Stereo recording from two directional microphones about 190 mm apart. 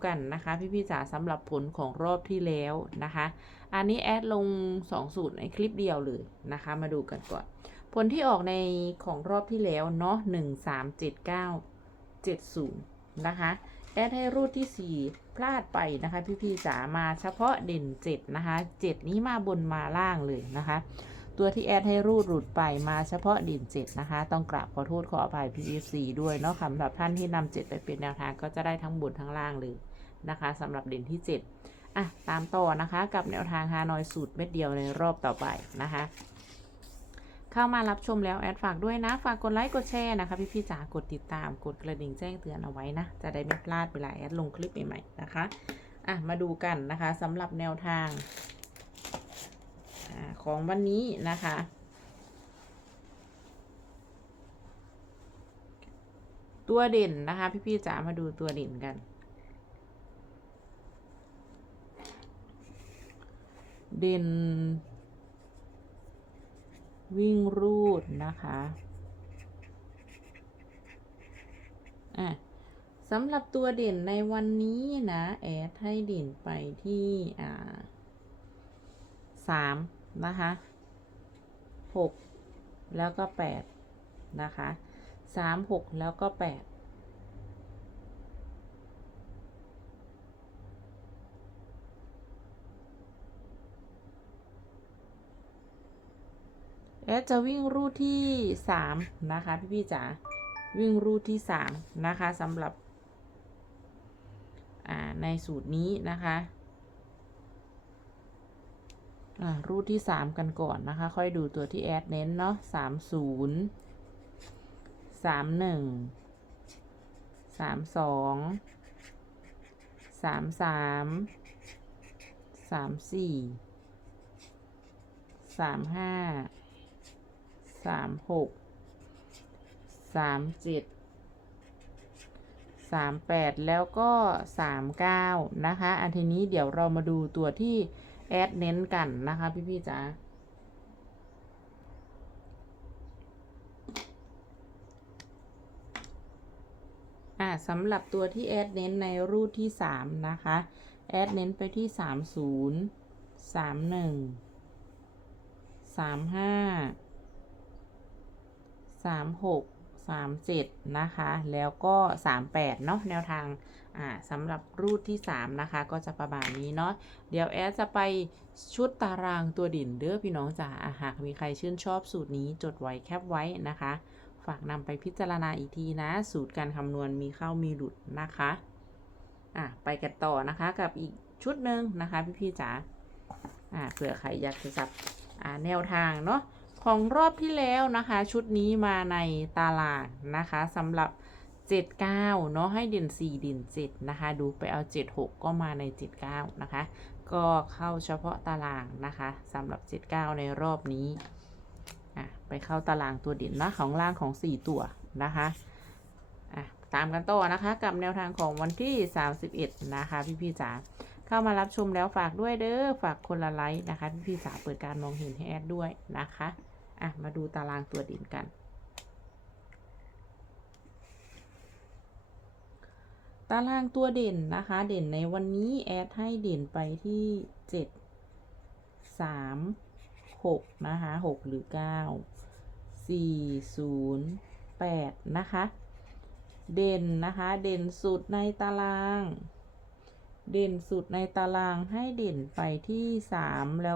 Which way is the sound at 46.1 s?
10° right (ahead or behind).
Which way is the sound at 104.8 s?
Centre (ahead or behind).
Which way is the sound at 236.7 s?
15° right (ahead or behind).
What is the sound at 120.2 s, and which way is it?
Speech, 15° right (ahead or behind).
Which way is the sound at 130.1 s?
15° right (ahead or behind).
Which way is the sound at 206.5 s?
5° right (ahead or behind).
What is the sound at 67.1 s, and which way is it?
A woman's voice, 25° right (ahead or behind).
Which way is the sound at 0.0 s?
5° right (ahead or behind).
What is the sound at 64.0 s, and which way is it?
Mantra, 20° right (ahead or behind).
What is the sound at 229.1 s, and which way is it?
A woman's voice, 20° right (ahead or behind).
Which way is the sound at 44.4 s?
Centre (ahead or behind).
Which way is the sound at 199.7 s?
5° right (ahead or behind).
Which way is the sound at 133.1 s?
15° right (ahead or behind).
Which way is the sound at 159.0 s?
20° right (ahead or behind).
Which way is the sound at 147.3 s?
5° right (ahead or behind).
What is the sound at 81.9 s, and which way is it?
A woman's voice, 20° right (ahead or behind).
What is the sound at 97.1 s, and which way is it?
A woman's voice, 15° right (ahead or behind).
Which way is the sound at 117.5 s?
15° right (ahead or behind).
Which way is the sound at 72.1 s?
25° right (ahead or behind).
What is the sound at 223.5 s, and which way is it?
A woman's voice, 15° right (ahead or behind).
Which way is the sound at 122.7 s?
20° right (ahead or behind).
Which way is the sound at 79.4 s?
15° right (ahead or behind).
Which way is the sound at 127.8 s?
15° right (ahead or behind).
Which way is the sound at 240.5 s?
30° right (ahead or behind).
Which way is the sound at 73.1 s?
20° right (ahead or behind).